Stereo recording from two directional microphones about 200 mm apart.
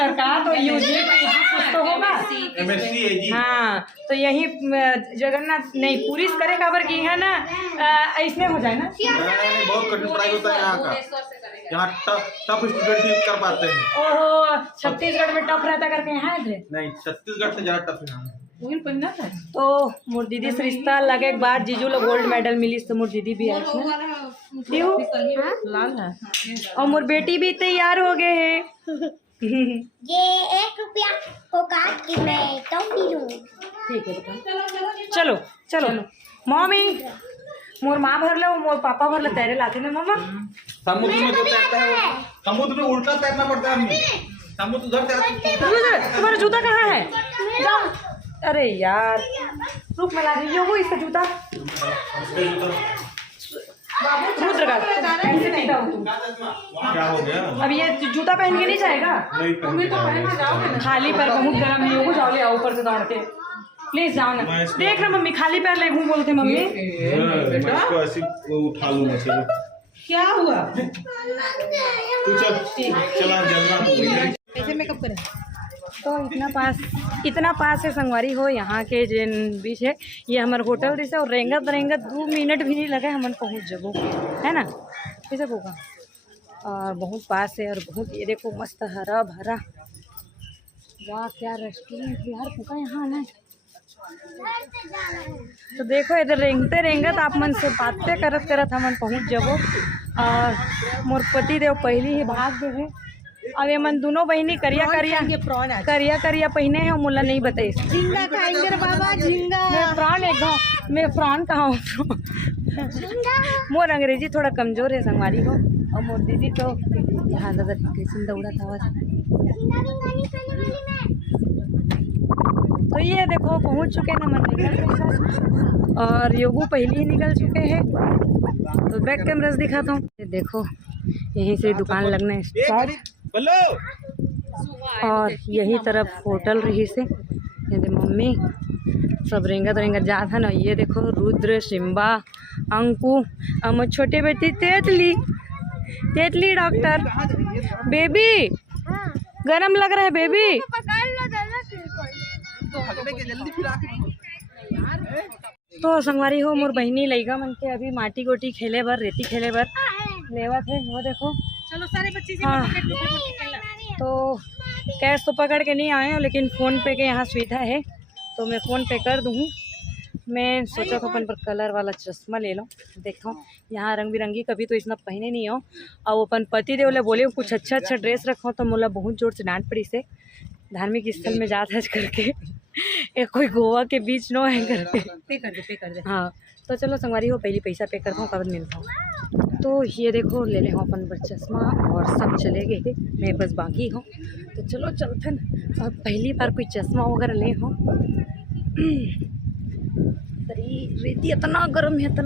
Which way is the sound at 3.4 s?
5° right (ahead or behind).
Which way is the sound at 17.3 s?
5° left (ahead or behind).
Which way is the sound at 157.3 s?
10° left (ahead or behind).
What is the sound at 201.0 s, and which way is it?
Speech, centre (ahead or behind).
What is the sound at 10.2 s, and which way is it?
A child's voice, 15° left (ahead or behind).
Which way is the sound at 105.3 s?
20° left (ahead or behind).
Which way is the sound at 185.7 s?
45° right (ahead or behind).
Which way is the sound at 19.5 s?
5° right (ahead or behind).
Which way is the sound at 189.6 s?
5° right (ahead or behind).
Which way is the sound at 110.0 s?
5° left (ahead or behind).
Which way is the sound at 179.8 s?
10° left (ahead or behind).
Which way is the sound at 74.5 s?
35° left (ahead or behind).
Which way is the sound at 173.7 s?
5° right (ahead or behind).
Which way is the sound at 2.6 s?
10° left (ahead or behind).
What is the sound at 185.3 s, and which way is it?
Speech, 55° right (ahead or behind).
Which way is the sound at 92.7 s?
10° left (ahead or behind).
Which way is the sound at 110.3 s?
35° left (ahead or behind).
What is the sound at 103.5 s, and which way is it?
A woman's voice, 5° left (ahead or behind).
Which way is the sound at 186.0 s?
10° left (ahead or behind).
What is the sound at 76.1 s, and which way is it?
Speech, 10° left (ahead or behind).